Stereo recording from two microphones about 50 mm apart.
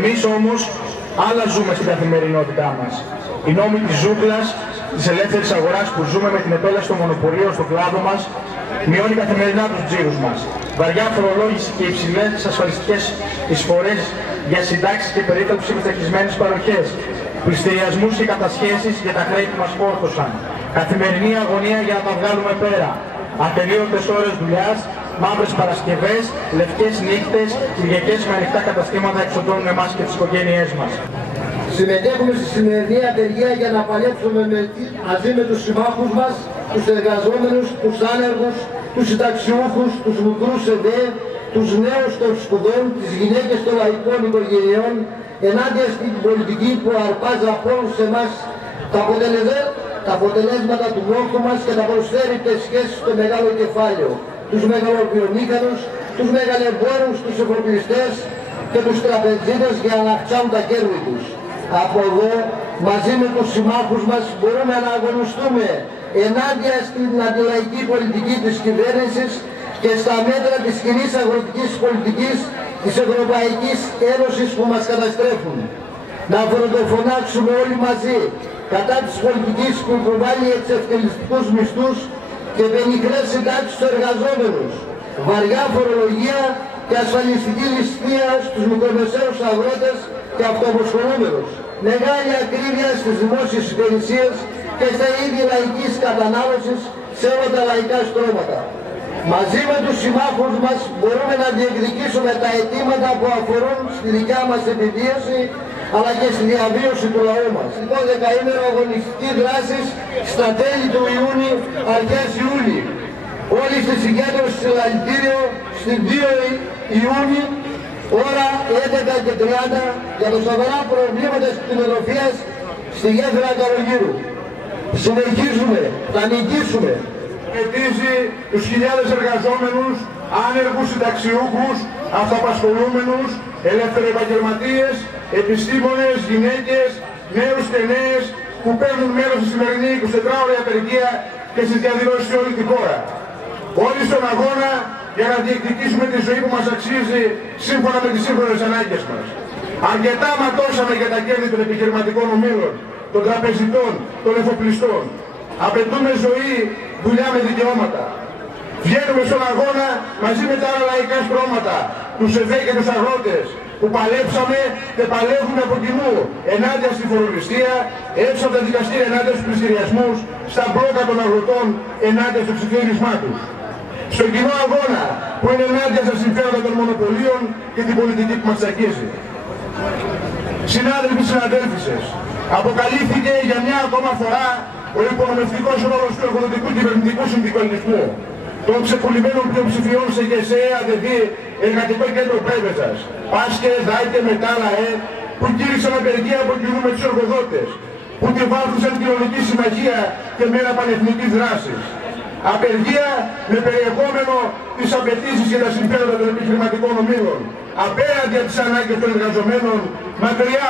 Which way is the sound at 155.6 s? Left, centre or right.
Right.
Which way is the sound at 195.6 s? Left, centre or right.
Right.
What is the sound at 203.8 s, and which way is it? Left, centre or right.
A man's voice, right.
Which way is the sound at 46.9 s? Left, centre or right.
Right.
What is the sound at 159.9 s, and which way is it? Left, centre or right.
A man's voice, right.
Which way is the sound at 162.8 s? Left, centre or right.
Right.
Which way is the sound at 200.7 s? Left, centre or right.
Right.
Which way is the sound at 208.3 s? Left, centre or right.
Right.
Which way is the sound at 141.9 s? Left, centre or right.
Right.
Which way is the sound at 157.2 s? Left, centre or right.
Right.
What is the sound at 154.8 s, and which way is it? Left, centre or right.
A man's voice, centre.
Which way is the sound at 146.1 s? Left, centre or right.
Right.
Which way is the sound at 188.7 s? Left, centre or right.
Right.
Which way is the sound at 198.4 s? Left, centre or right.
Right.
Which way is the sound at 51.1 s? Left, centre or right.
Right.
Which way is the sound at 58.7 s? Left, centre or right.
Right.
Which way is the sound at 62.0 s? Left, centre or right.
Right.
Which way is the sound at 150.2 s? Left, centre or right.
Right.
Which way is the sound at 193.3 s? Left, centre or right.
Right.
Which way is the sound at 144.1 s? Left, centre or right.
Right.